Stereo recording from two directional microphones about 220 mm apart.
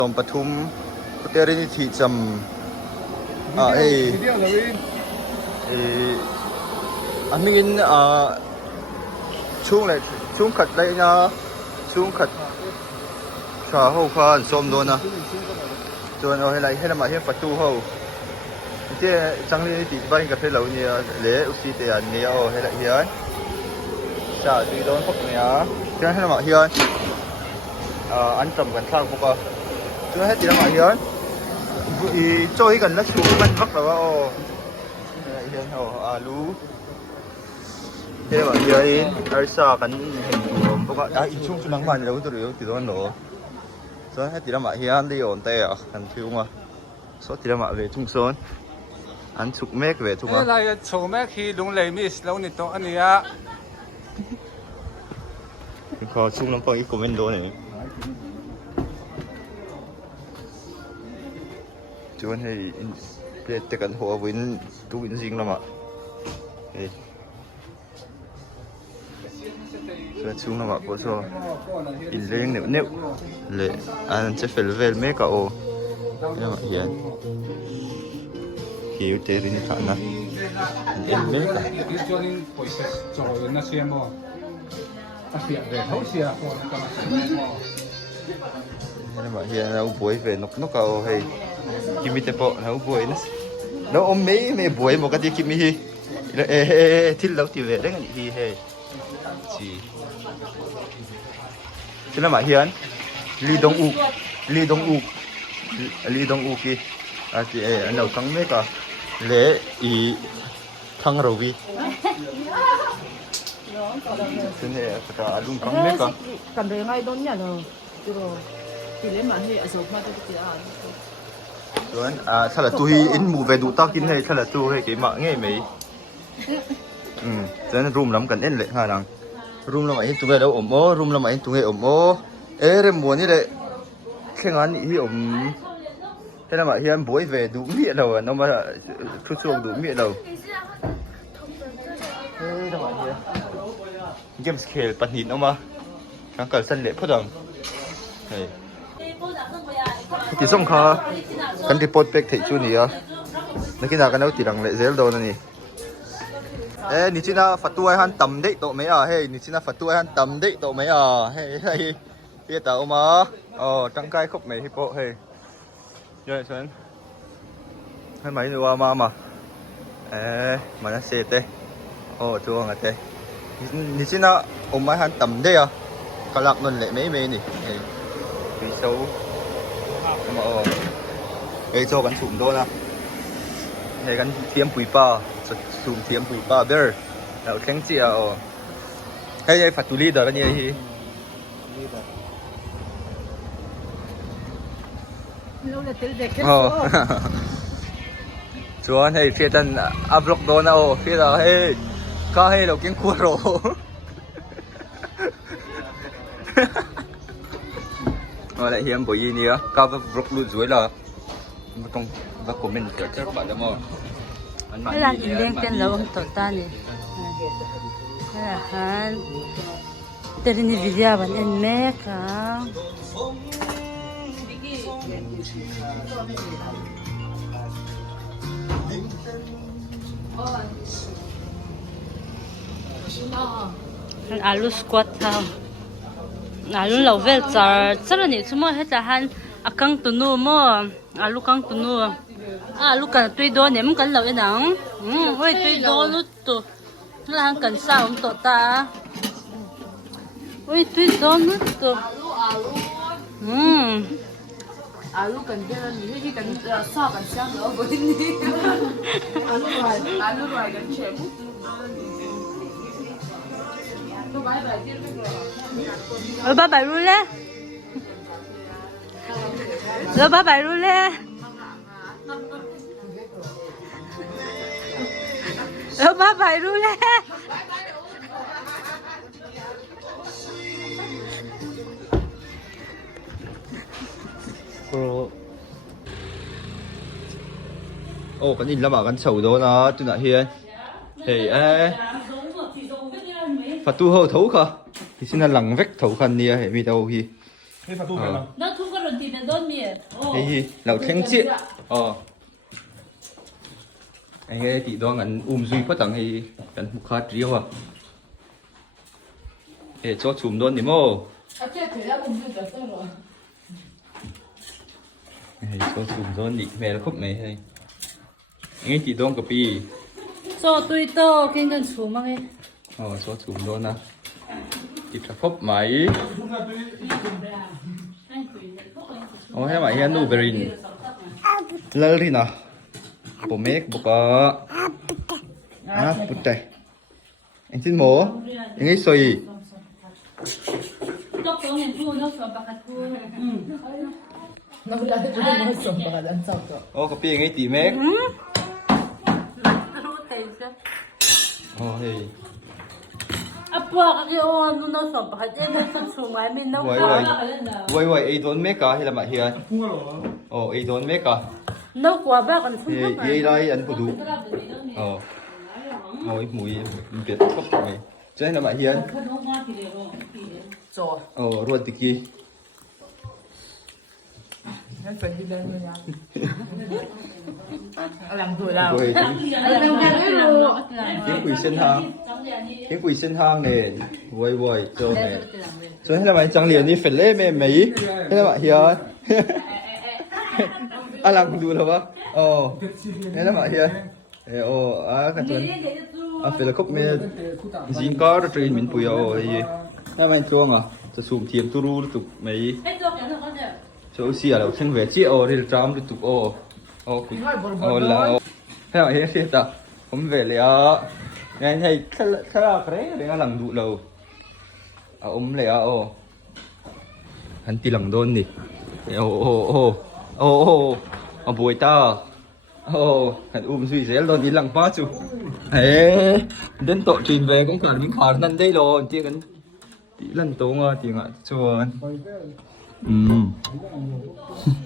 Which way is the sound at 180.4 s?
15° right (ahead or behind).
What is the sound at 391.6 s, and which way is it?
Speech, 10° right (ahead or behind).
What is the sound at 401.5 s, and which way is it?
Speech, 20° right (ahead or behind).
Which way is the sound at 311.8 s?
10° right (ahead or behind).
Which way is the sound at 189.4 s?
10° right (ahead or behind).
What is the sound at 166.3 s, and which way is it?
Speech, 5° right (ahead or behind).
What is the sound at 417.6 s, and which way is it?
A man's voice, 10° right (ahead or behind).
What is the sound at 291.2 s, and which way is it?
Speech, 30° left (ahead or behind).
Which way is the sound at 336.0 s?
10° right (ahead or behind).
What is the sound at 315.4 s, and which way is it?
Speech, 10° right (ahead or behind).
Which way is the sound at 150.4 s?
10° right (ahead or behind).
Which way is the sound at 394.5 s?
10° right (ahead or behind).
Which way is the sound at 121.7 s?
10° right (ahead or behind).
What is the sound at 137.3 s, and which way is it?
A man's voice, 15° right (ahead or behind).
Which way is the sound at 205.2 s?
10° right (ahead or behind).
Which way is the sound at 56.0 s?
40° right (ahead or behind).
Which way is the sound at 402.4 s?
5° right (ahead or behind).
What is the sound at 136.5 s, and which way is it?
Speech, 10° right (ahead or behind).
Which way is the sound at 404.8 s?
15° right (ahead or behind).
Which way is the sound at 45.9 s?
20° right (ahead or behind).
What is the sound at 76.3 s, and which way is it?
Speech, 20° right (ahead or behind).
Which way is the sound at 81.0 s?
25° right (ahead or behind).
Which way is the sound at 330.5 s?
10° right (ahead or behind).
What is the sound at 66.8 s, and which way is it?
Speech, 10° right (ahead or behind).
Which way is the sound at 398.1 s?
5° right (ahead or behind).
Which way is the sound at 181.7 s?
15° right (ahead or behind).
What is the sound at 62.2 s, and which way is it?
Speech, 10° right (ahead or behind).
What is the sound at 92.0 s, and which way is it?
Speech, 5° right (ahead or behind).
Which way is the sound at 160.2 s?
20° right (ahead or behind).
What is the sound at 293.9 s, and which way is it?
Speech, 5° right (ahead or behind).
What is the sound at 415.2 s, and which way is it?
A man's voice, 10° right (ahead or behind).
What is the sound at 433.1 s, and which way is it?
Speech, 25° left (ahead or behind).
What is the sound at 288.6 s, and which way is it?
Speech, 5° right (ahead or behind).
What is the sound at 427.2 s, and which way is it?
Speech, 25° left (ahead or behind).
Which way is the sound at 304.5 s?
10° right (ahead or behind).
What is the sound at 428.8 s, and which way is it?
A man's voice, 5° right (ahead or behind).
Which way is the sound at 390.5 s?
10° right (ahead or behind).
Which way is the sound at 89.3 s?
15° right (ahead or behind).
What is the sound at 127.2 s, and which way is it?
Speech, 10° right (ahead or behind).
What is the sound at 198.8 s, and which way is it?
Speech, 10° right (ahead or behind).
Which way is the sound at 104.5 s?
15° right (ahead or behind).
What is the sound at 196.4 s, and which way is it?
Speech, 15° right (ahead or behind).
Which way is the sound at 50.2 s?
20° left (ahead or behind).